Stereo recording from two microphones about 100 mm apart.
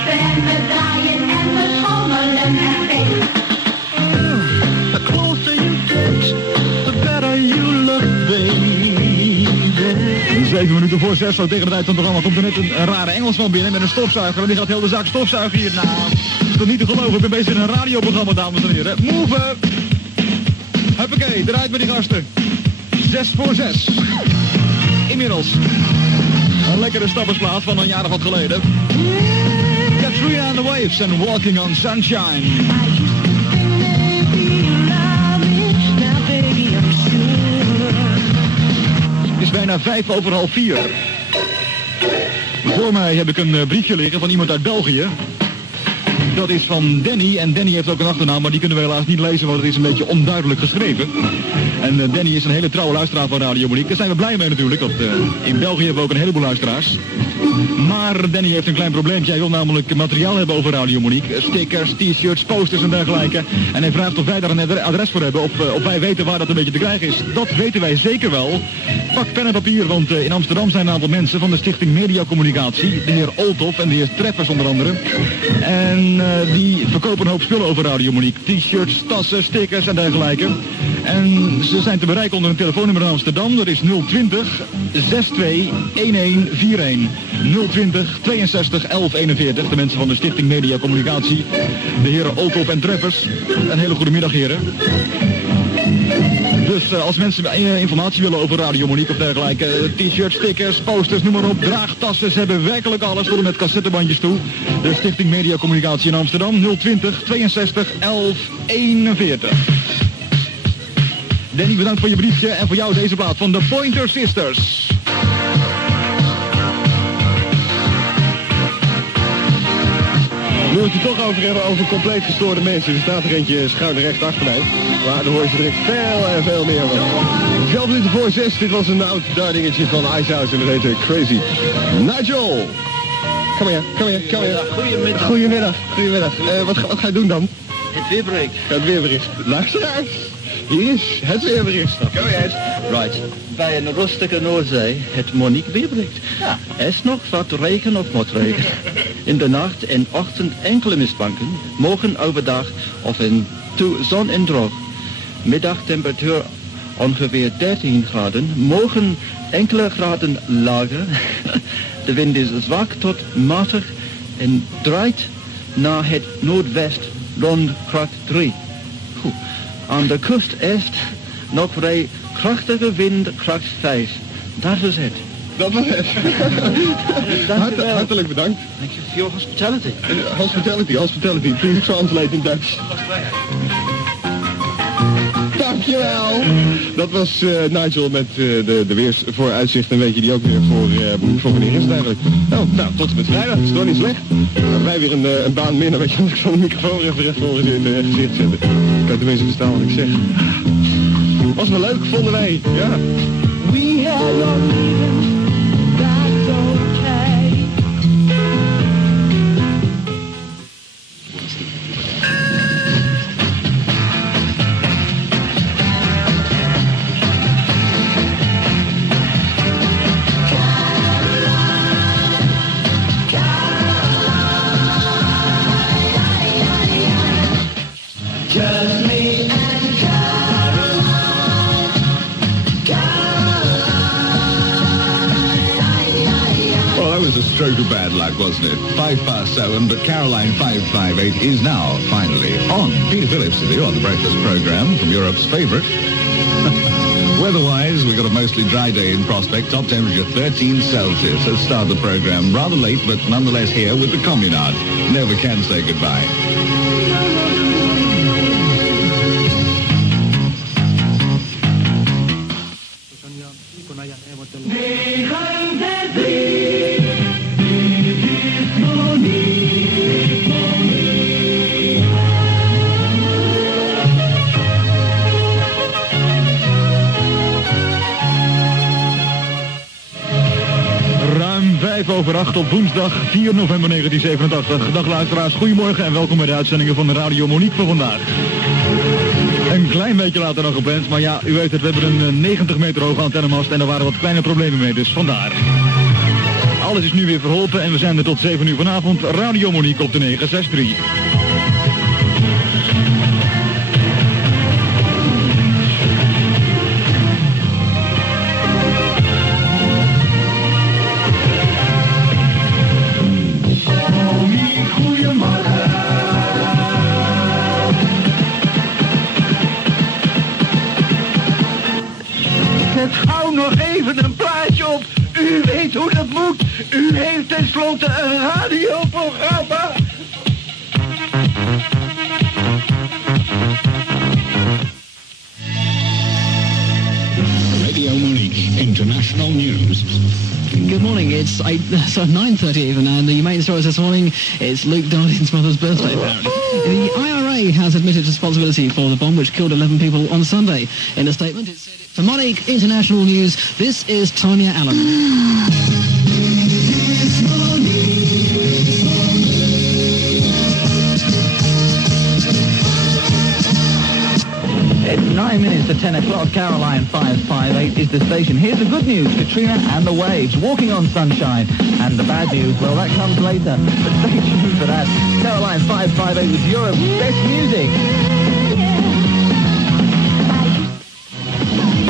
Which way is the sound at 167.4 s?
35° right (ahead or behind).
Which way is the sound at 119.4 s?
35° right (ahead or behind).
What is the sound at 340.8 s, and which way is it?
Speech, 30° right (ahead or behind).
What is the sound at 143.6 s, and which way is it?
Speech, 35° right (ahead or behind).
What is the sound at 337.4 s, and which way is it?
Music, 30° right (ahead or behind).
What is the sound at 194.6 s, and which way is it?
Music, 35° right (ahead or behind).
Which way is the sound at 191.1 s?
35° right (ahead or behind).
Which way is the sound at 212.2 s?
30° right (ahead or behind).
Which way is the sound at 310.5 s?
30° right (ahead or behind).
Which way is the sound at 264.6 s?
30° right (ahead or behind).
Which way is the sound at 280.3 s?
35° right (ahead or behind).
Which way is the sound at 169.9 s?
30° right (ahead or behind).